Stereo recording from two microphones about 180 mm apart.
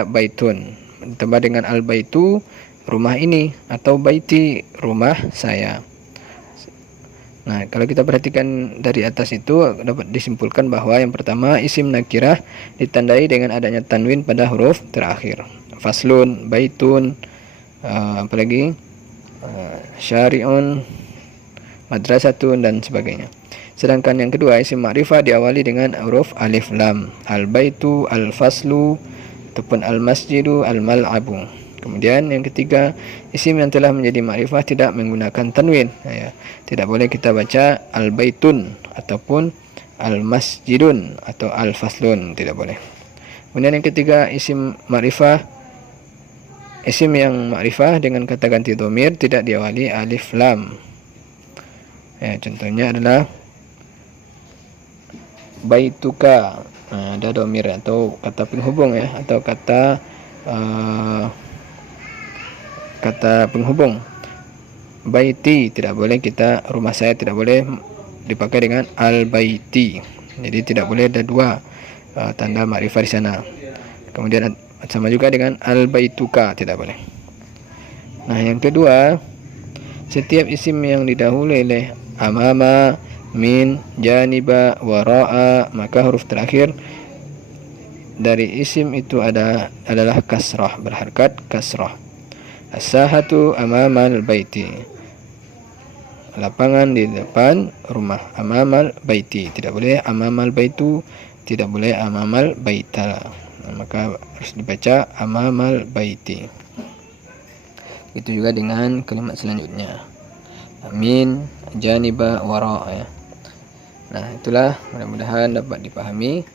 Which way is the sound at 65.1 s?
50° right (ahead or behind).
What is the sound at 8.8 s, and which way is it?
Speech, 55° right (ahead or behind).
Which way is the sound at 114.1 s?
25° right (ahead or behind).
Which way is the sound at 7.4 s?
55° right (ahead or behind).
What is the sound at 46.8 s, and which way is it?
Speech, 50° right (ahead or behind).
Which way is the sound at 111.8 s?
35° right (ahead or behind).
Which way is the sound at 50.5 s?
30° right (ahead or behind).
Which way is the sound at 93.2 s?
40° right (ahead or behind).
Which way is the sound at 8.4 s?
35° right (ahead or behind).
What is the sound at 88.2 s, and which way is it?
Speech, 50° right (ahead or behind).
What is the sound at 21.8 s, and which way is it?
Speech, 55° right (ahead or behind).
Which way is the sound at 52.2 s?
50° right (ahead or behind).